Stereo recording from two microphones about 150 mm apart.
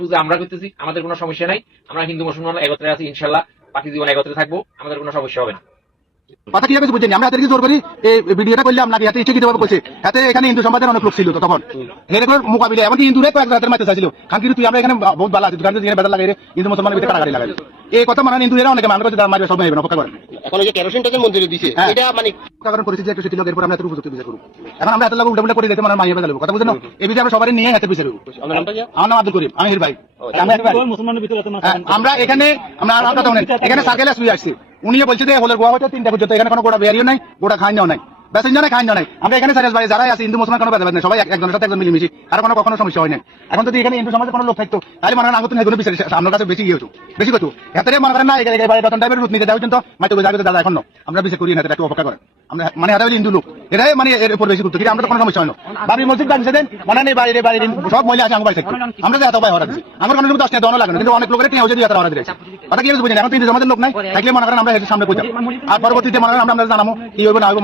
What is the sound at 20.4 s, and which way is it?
Speech, 60° left (ahead or behind).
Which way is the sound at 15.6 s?
30° left (ahead or behind).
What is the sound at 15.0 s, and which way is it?
A man's voice, 20° left (ahead or behind).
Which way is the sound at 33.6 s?
20° left (ahead or behind).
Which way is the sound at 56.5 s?
15° left (ahead or behind).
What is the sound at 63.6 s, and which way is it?
A man's voice, 35° left (ahead or behind).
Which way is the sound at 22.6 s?
35° left (ahead or behind).